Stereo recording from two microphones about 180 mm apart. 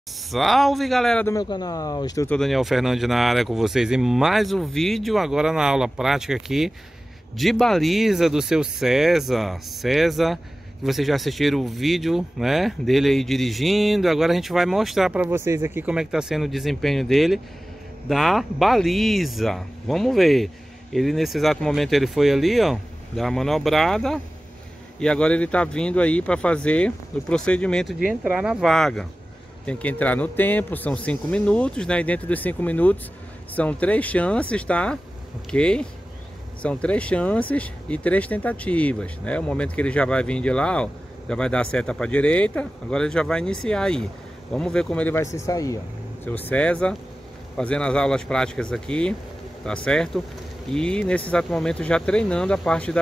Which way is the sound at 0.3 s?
Centre (ahead or behind).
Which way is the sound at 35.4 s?
5° left (ahead or behind).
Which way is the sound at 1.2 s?
20° left (ahead or behind).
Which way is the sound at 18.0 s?
Centre (ahead or behind).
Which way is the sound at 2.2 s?
5° left (ahead or behind).